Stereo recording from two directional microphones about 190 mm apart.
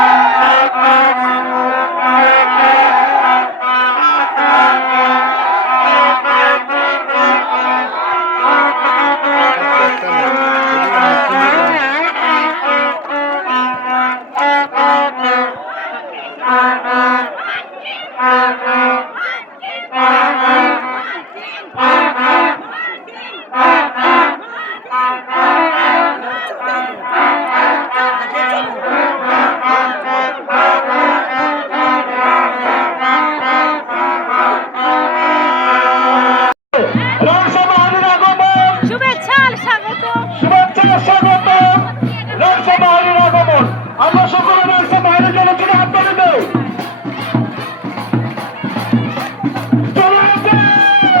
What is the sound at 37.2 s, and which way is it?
Music, 35° left (ahead or behind).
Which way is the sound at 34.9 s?
5° left (ahead or behind).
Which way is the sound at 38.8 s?
5° left (ahead or behind).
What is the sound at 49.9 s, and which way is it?
Music, 40° left (ahead or behind).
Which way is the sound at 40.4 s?
40° left (ahead or behind).